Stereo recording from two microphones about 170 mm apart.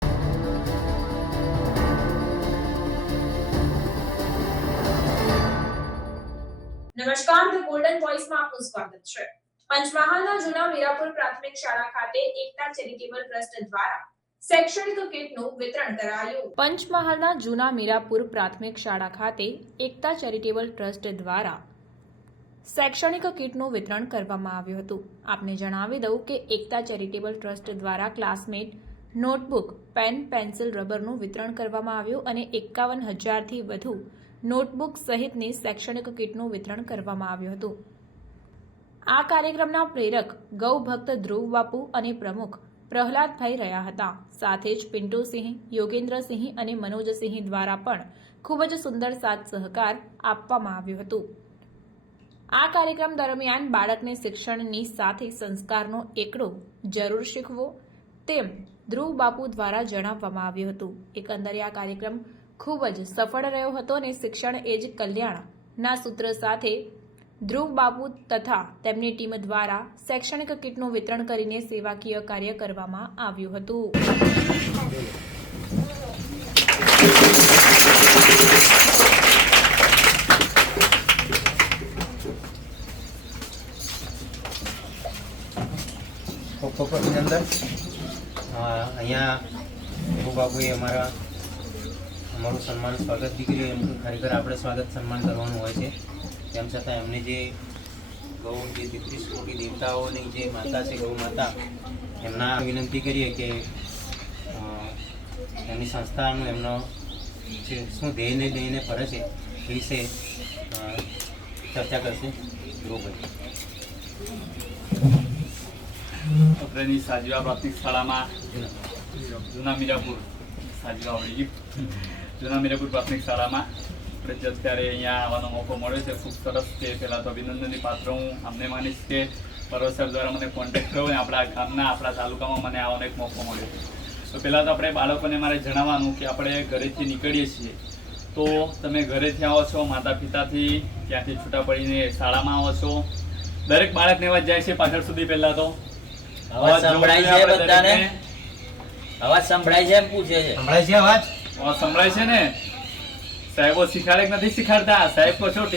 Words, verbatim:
નમસ્કાર, the golden વોઇસમાં આપનું સ્વાગત છે. પંચમહાલના જૂના મીરાપુર પ્રાથમિક શાળા ખાતે એકતા ચેરિટેબલ ટ્રસ્ટ દ્વારા શૈક્ષણિક કીટનું વિતરણ કરાયું. પંચમહાલના જૂના મીરાપુર પ્રાથમિક શાળા ખાતે એકતા ચેરિટેબલ ટ્રસ્ટ દ્વારા શૈક્ષણિક કીટનું વિતરણ કરવામાં આવ્યું હતું. આપને જણાવી દઉં કે એકતા ચેરિટેબલ ટ્રસ્ટ દ્વારા ક્લાસમેટ નોટબુક, પેન, પેન્સિલ, રબરનું વિતરણ કરવામાં આવ્યું અને એકાવન હજારથી વધુ નોટબુક સહિતની શૈક્ષણિક કીટનું વિતરણ કરવામાં આવ્યું હતું. આ કાર્યક્રમના પ્રેરક ગૌભક્ત ધ્રુવ બાપુ અને પ્રમુખ પ્રહલાદભાઈ રહ્યા હતા. સાથે જ પિન્ટુસિંહ, યોગેન્દ્રસિંહ અને મનોજસિંહ દ્વારા પણ ખૂબ જ સુંદર સાથ સહકાર આપવામાં આવ્યું હતું. આ કાર્યક્રમ દરમિયાન બાળકને શિક્ષણની સાથે સંસ્કારનો એકડો જરૂર શીખવો તેમ ધ્રુવ બાપુ દ્વારા જણાવવામાં આવ્યું હતું. એકંદરે આ કાર્યક્રમ ખૂબ જ સફળ રહ્યો હતો અને શિક્ષણ એ જ કલ્યાણના સૂત્ર સાથે ધ્રુવ બાપુ તથા તેમની ટીમ દ્વારા શૈક્ષણિક કીટનું વિતરણ કરીને સેવાકીય કાર્ય કરવામાં આવ્યું હતું. ખૂબ ખૂબ અભિનંદન. અહીંયા ધ્રુવ બાપુએ અમારા અમારું સન્માન સ્વાગત દીકરી એમનું ખરેખર આપણે સ્વાગત સન્માન કરવાનું હોય છે. તેમ છતાં એમને જે ગૌ જે તેત્રીસ કોટી દેવતાઓની જે માતા છે ગૌ માતા, એમના વિનંતી કરીએ કે એમની સંસ્થાનું એમનો જે શું ધ્યેયને લઈને ફરે છે એ વિશે ચર્ચા કરશે ધ્રુવભાઈ. અત્રેની સાજીવા પ્રાથમિક શાળામાં જૂના મીરાપુર સાજીવા વળી ગયું જૂના મીરાપુર પ્રાથમિક શાળામાં આપણે અત્યારે અહીંયા આવવાનો મોકો મળ્યો છે. ખૂબ સરસ છે. પહેલાં તો અભિનંદનની પાત્ર હું અમને માનીશ કે પર્વત સર દ્વારા મને કોન્ટેક્ટ કર્યો અને આપણા ગામના આપણા તાલુકામાં મને આવવાનો એક મોકો મળ્યો. તો પહેલાં તો આપણે બાળકોને મારે જણાવવાનું કે આપણે ઘરેથી નીકળીએ છીએ તો તમે ઘરેથી આવો છો, માતા પિતાથી ત્યાંથી છૂટા પડીને શાળામાં આવો છો. દરેક બાળકને અવાજ જાય છે પાછળ સુધી. પહેલાં તો અવાજ સંભળાય છે બધાને? અવાજ સંભળાય છે એમ પૂછે છે. સંભળાય છે અવાજ? અવાજ સંભળાય છે ને? સાહેબો શીખાડે કે નથી શીખાડતા? સાહેબ કહો છો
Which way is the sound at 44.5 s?
30° right (ahead or behind).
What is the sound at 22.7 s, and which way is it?
A woman's voice, 30° right (ahead or behind).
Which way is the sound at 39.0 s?
30° right (ahead or behind).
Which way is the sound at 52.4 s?
30° right (ahead or behind).